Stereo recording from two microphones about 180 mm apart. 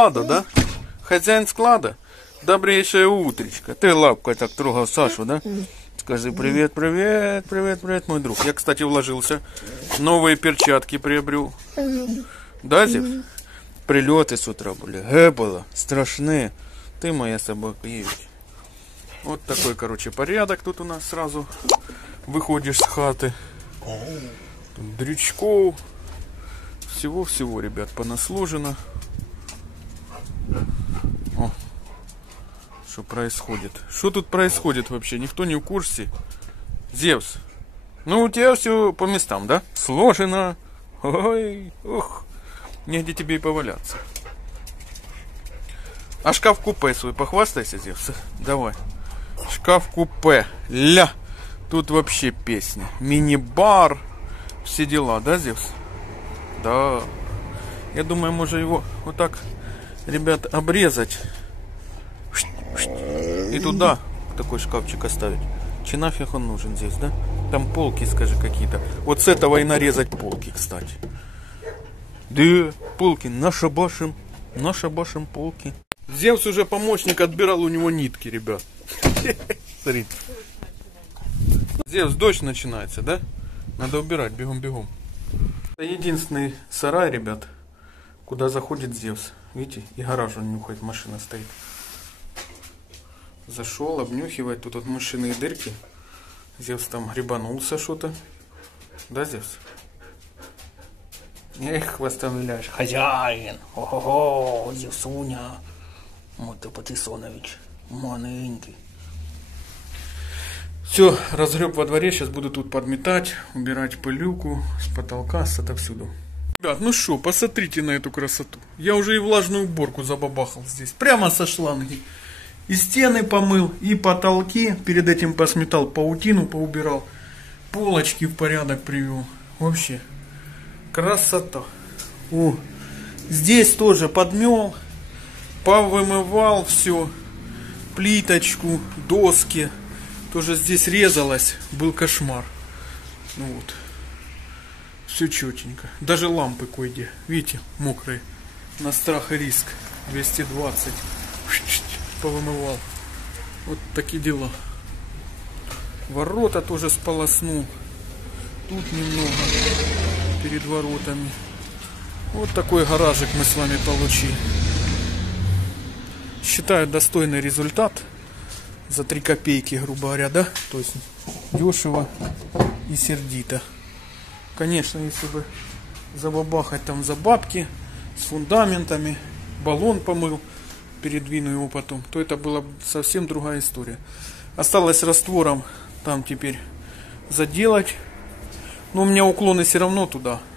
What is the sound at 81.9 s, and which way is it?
Speech, centre (ahead or behind).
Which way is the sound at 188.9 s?
10° left (ahead or behind).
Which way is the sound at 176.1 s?
Centre (ahead or behind).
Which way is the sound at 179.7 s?
Centre (ahead or behind).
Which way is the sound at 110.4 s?
10° right (ahead or behind).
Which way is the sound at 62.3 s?
Centre (ahead or behind).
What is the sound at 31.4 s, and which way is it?
Speech, 25° left (ahead or behind).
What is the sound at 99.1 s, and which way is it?
Speech, centre (ahead or behind).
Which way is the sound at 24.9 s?
5° left (ahead or behind).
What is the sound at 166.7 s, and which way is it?
Speech, centre (ahead or behind).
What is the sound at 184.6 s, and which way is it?
Speech, centre (ahead or behind).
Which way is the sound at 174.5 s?
5° right (ahead or behind).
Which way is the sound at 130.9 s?
10° right (ahead or behind).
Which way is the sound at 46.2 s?
Centre (ahead or behind).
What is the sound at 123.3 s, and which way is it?
Speech, 10° right (ahead or behind).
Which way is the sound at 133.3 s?
Centre (ahead or behind).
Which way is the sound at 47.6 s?
Centre (ahead or behind).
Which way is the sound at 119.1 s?
Centre (ahead or behind).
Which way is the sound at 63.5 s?
Centre (ahead or behind).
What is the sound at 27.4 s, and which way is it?
Speech, 15° left (ahead or behind).